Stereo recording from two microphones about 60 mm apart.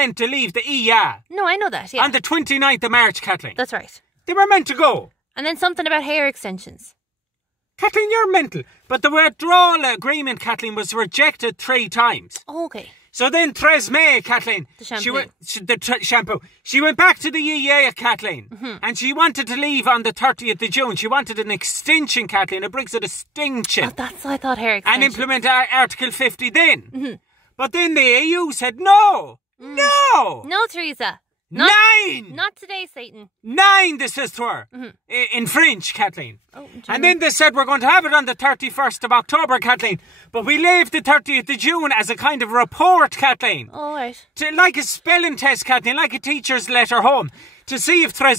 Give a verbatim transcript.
meant to leave the E A. No, I know that, yeah. On the twenty-ninth of March, Kathleen. That's right. They were meant to go. And then something about hair extensions. Kathleen, you're mental. But the withdrawal agreement, Kathleen, was rejected three times. Oh, okay. So then Theresa May, Kathleen, the shampoo. She went, she, the tr- shampoo. She went back to the E A, Kathleen, mm-hmm. and she wanted to leave on the thirtieth of June. She wanted an extension, Kathleen. It brings a distinction. Oh, that's I thought hair extension. And implement Article fifty then. Mm-hmm. But then the E U said no, mm. no, no, Theresa. Not, Nine! Not today, Satan. Nine, this is to her. Mm-hmm. In French, Kathleen. Oh, and then they said we're going to have it on the thirty-first of October, Kathleen. But we leave the thirtieth of June as a kind of report, Kathleen. All right. To, like a spelling test, Kathleen, like a teacher's letter home. To see if Theresa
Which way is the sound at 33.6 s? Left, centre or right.
Left.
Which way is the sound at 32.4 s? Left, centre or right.
Centre.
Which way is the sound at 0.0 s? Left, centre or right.
Left.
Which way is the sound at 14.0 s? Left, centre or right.
Left.